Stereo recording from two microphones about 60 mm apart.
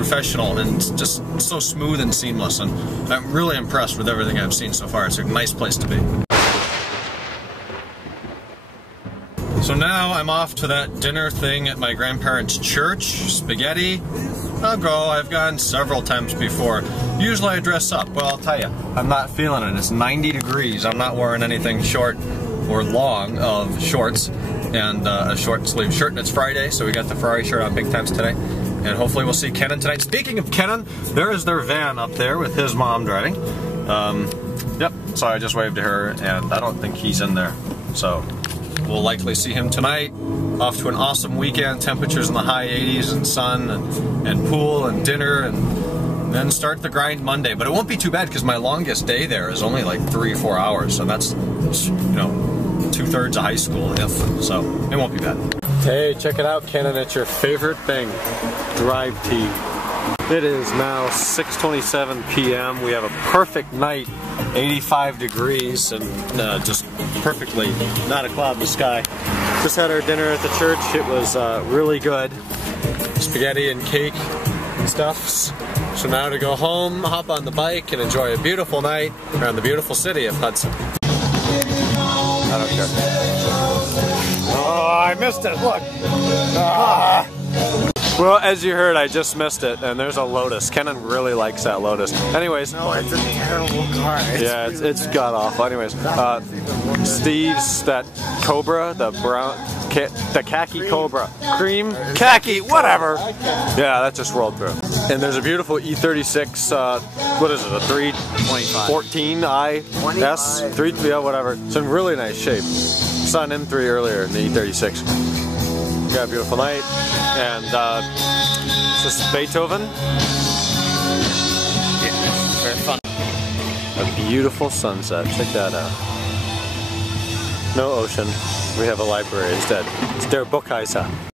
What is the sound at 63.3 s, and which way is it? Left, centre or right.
Speech, left.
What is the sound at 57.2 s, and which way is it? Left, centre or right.
Speech, centre.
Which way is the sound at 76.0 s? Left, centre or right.
Centre.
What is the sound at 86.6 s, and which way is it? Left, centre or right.
Music, left.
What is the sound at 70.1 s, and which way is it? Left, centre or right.
Speech, centre.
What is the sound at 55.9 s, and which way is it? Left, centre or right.
Speech, right.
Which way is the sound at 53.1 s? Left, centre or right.
Centre.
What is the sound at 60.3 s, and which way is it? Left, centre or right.
Speech, centre.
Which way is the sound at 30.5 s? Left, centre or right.
Centre.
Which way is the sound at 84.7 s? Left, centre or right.
Centre.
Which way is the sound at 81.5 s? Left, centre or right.
Centre.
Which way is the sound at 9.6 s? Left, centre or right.
Centre.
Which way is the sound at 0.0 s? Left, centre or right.
Centre.